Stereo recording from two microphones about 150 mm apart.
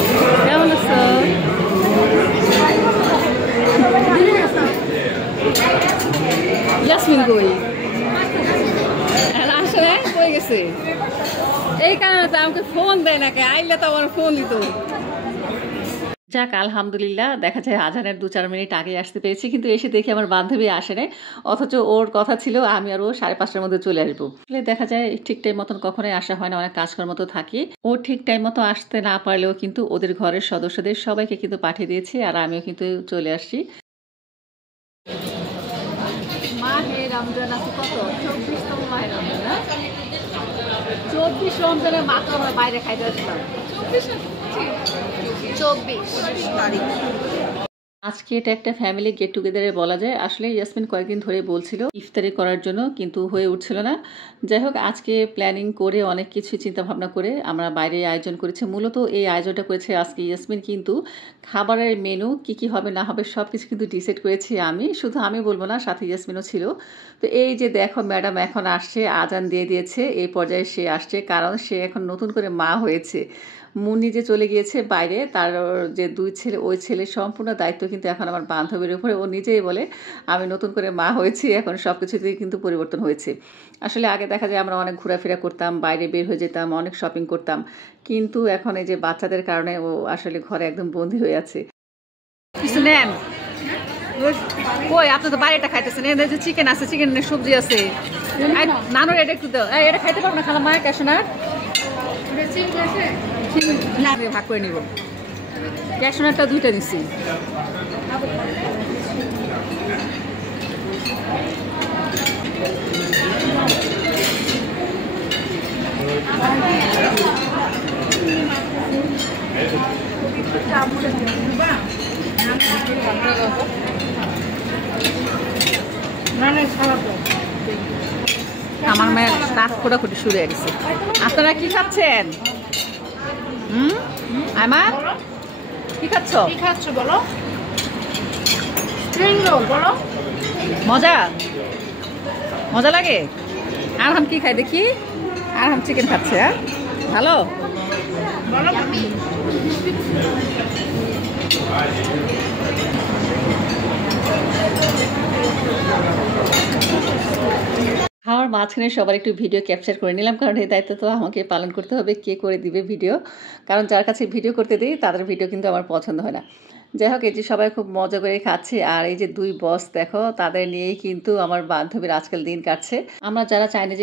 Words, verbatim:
काय म्हणलं ইয়াসমিন কই হ্যালো আসলে কই গেছে এই কারণে তো আমাকে ফোন দেয় না কে আইলে তো আমার ফোন দিত যাক আলহামদুলিল্লাহ দেখা যায় আজানের দু চার মিনিট আগে আসতে পেরেছি কিন্তু এসে দেখি আমার বান্ধবী আসে নাই অথচ ওর কথা ছিল আমি আর ও সাড়ে পাঁচটার মধ্যে চলে আসবো দেখা যায় ঠিক টাইম মতন কখনোই আসা হয় না অনেক কাজকর্ম তো থাকি ও ঠিক টাইম মতো আসতে না পারলেও কিন্তু ওদের ঘরের সদস্যদের সবাইকে কিন্তু পাঠিয়ে দিয়েছি আর আমিও কিন্তু চলে আসছি মাহে রমজান আছে কত চব্বিশতম মাহে রমজান না চব্বিশ রমজানে মাত্র আমরা বাইরে খাইতে আসলাম চব্বিশ তারিখ আজকে এটা একটা ফ্যামিলি গেট টুগেদারে বলা যায় আসলে ইয়াসমিন কয়েকদিন ধরে বলছিল ইফতারি করার জন্য কিন্তু হয়ে উঠছিল না যাই হোক আজকে প্ল্যানিং করে অনেক কিছু চিন্তা ভাবনা করে আমরা বাইরে আয়োজন করেছি মূলত এই আয়োজনটা করেছে আজকে ইয়াসমিন কিন্তু খাবারের মেনু কি কি হবে না হবে সব কিছু কিন্তু ডিসাইড করেছি আমি শুধু আমি বলবো না সাথে ইয়াসমিনও ছিল তো এই যে দেখো ম্যাডাম এখন আসছে আজান দিয়ে দিয়েছে এই পর্যায়ে সে আসছে কারণ সে এখন নতুন করে মা হয়েছে মুন্নি যে চলে গিয়েছে বাইরে তার যে দুই ছেলে ওই ছেলের সম্পূর্ণ দায়িত্ব কিন্তু এখন আমার বান্ধবীর উপরে ও নিজেই বলে আমি নতুন করে মা হয়েছি এখন সব কিছুতেই কিন্তু পরিবর্তন হয়েছে আসলে আগে দেখা যায় আমরা অনেক ঘোরাফেরা করতাম বাইরে বের হয়ে যেতাম অনেক শপিং করতাম কিন্তু এখন এই যে বাচ্চাদের কারণে ও আসলে ঘরে একদম বন্দি হয়ে আছে নেন কই আপনি তো বাইরেটা খাইতেছেন এদের যে চিকেন আছে চিকেনের সবজি আছে নানুর এটা একটু দাও এটা খাইতে পারবো না খালা মায়ের কাছে না ভাগ করে নিব ক্যাশনারটা দুইটা দিচ্ছি আমার মেয়ের দাঁত খোটাখুটি শুরু হয়ে গেছে আপনারা কি খাচ্ছেন হুম আমার কি খাচ্ছ কি খাচ্ছ বলো স্প্রিং রোল বলো মজা মজা লাগে আর হাম কি খাই দেখি আর হাম চিকেন খাচ্ছে হ্যাঁ ভালো বলো খাওয়ার মাঝখানে সবার একটু ভিডিও ক্যাপচার করে নিলাম কারণ এই দায়িত্ব তো আমাকে পালন করতে হবে কে করে দিবে ভিডিও কারণ যার কাছে ভিডিও করতে দিই তাদের ভিডিও কিন্তু আমার পছন্দ হয় না যাই হোক এই যে সবাই খুব মজা করে খাচ্ছে আর এই যে দুই বস দেখো তাদের নিয়েই কিন্তু আমার বান্ধবীর আজকাল দিন কাটছে আমরা যারা চাইনিজ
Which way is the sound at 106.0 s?
25° left (ahead or behind).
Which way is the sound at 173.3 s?
35° right (ahead or behind).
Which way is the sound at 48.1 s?
25° right (ahead or behind).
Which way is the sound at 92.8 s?
Centre (ahead or behind).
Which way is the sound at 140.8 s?
5° right (ahead or behind).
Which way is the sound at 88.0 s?
20° right (ahead or behind).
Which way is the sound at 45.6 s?
20° left (ahead or behind).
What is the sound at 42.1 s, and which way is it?
A woman's voice, 20° left (ahead or behind).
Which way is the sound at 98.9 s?
10° left (ahead or behind).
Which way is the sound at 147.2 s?
35° left (ahead or behind).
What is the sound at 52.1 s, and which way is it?
Speech, 40° right (ahead or behind).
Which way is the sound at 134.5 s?
20° right (ahead or behind).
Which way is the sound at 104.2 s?
15° left (ahead or behind).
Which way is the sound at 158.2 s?
45° right (ahead or behind).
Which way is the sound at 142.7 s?
5° right (ahead or behind).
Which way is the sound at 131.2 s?
20° right (ahead or behind).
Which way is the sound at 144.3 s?
20° left (ahead or behind).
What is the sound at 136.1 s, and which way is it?
Speech, 15° right (ahead or behind).